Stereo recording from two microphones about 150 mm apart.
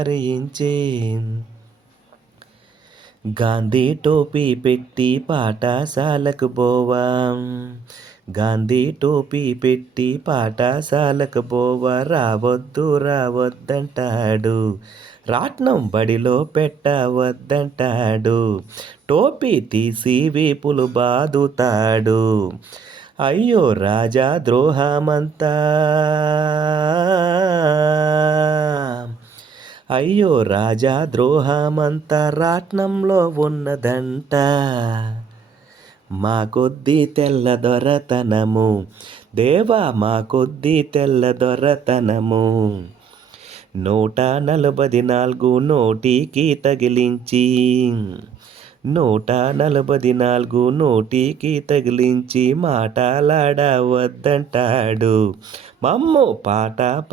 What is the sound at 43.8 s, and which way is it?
Speech, 45° right (ahead or behind).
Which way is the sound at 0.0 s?
30° right (ahead or behind).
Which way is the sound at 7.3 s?
15° right (ahead or behind).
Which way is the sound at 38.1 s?
35° right (ahead or behind).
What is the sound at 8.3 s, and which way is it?
Speech, 30° right (ahead or behind).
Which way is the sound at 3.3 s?
35° right (ahead or behind).